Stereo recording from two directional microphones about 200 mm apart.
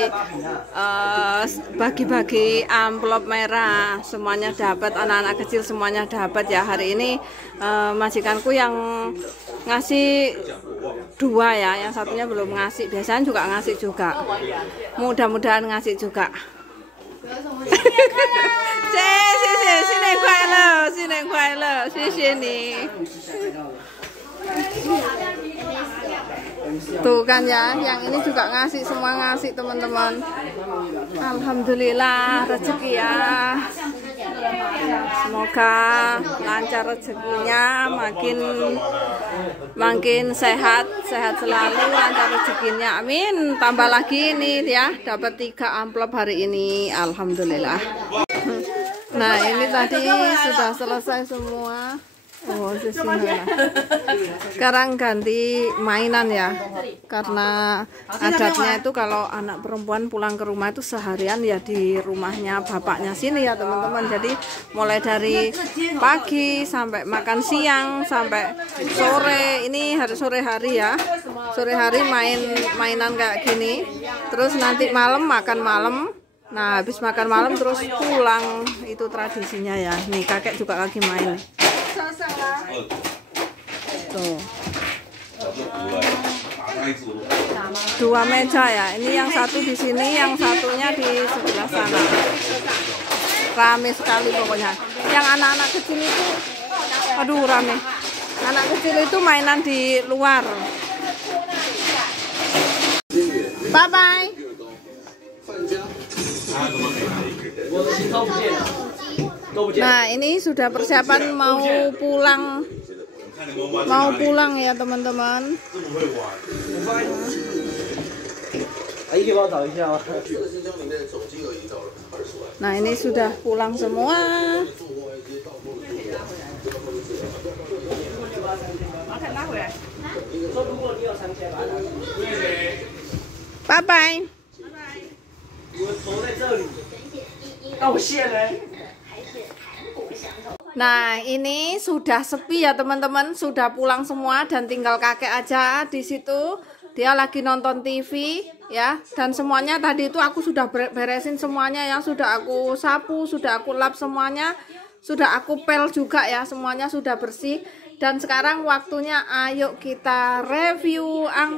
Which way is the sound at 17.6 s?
5° right (ahead or behind).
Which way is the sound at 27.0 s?
15° left (ahead or behind).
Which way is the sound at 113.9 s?
20° left (ahead or behind).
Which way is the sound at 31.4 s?
5° left (ahead or behind).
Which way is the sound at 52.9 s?
5° left (ahead or behind).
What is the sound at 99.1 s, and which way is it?
A woman's voice, 10° left (ahead or behind).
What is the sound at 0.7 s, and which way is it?
A woman's voice, 5° left (ahead or behind).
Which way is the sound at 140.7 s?
Centre (ahead or behind).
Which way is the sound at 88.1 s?
10° left (ahead or behind).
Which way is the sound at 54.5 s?
5° left (ahead or behind).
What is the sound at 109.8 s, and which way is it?
A woman's voice, 20° left (ahead or behind).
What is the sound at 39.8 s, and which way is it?
A woman's voice, centre (ahead or behind).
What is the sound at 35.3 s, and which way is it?
A woman's voice, 5° left (ahead or behind).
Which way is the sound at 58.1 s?
Centre (ahead or behind).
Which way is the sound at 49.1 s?
5° left (ahead or behind).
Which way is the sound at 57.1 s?
25° left (ahead or behind).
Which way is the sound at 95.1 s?
10° left (ahead or behind).